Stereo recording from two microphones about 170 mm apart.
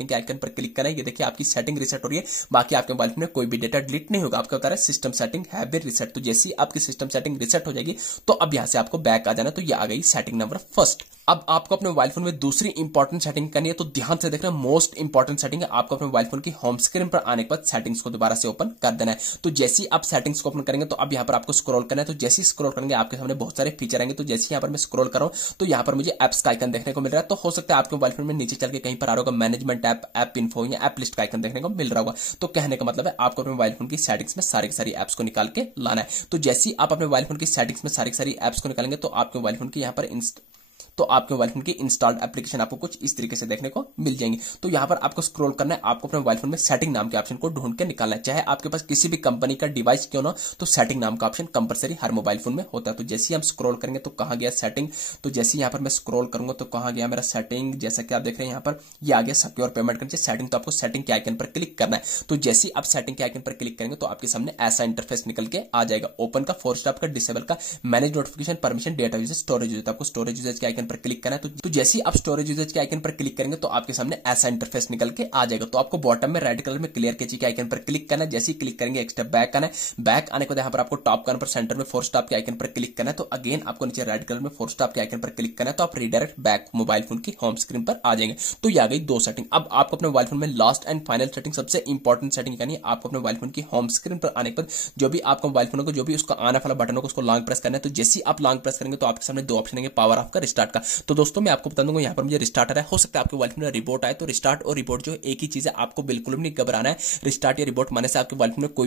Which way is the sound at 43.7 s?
25° right (ahead or behind).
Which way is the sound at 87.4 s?
35° right (ahead or behind).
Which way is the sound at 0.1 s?
25° right (ahead or behind).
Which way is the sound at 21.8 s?
30° right (ahead or behind).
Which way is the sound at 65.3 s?
25° right (ahead or behind).